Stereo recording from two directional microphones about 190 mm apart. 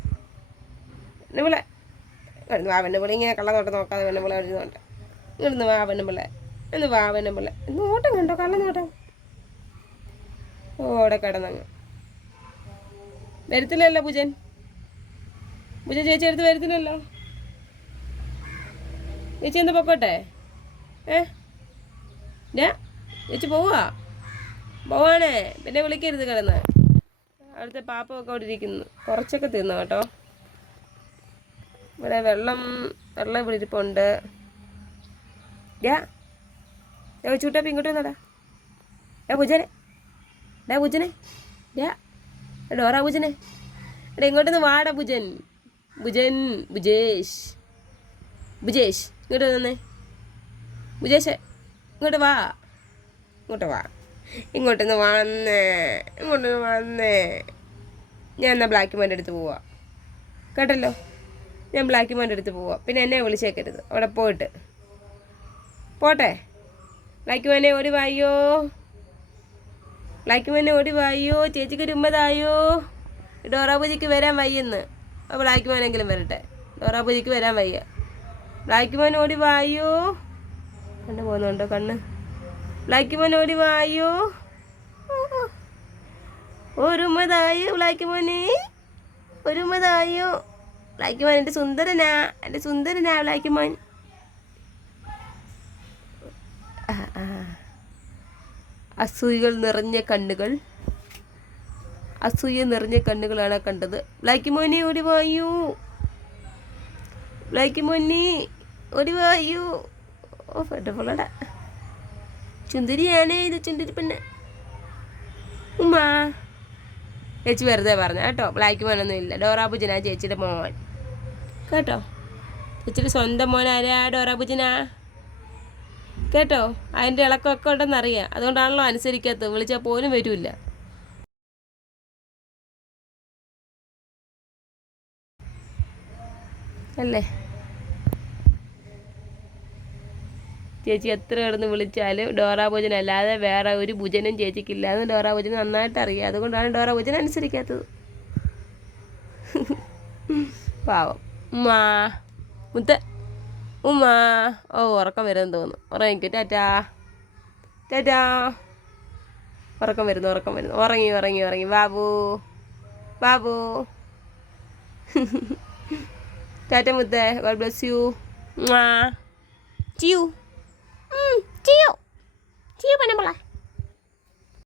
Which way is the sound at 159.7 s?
15° left (ahead or behind).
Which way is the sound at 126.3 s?
30° left (ahead or behind).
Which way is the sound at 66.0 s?
15° left (ahead or behind).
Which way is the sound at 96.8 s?
15° left (ahead or behind).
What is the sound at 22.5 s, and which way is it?
Speech, 25° left (ahead or behind).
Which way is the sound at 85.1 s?
15° left (ahead or behind).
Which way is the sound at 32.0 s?
15° left (ahead or behind).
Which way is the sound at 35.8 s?
10° left (ahead or behind).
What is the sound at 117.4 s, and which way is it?
Speech, 15° left (ahead or behind).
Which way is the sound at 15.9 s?
20° left (ahead or behind).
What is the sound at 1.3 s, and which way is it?
A woman's voice, 15° left (ahead or behind).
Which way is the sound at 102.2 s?
15° left (ahead or behind).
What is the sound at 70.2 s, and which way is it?
Speech, 15° left (ahead or behind).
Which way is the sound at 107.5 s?
15° left (ahead or behind).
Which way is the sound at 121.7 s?
30° left (ahead or behind).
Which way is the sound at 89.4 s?
15° left (ahead or behind).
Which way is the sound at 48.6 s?
15° left (ahead or behind).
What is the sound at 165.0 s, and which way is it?
A child's voice, 15° left (ahead or behind).